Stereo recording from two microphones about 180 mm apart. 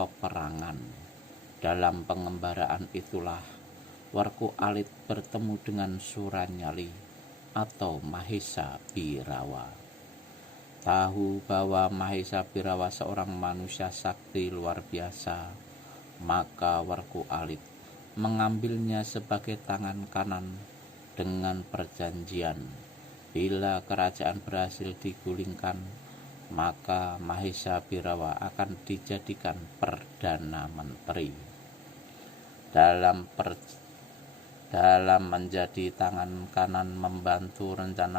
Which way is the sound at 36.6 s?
35° left (ahead or behind).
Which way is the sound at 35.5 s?
Centre (ahead or behind).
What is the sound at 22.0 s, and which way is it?
Speech, 5° left (ahead or behind).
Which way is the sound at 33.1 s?
35° left (ahead or behind).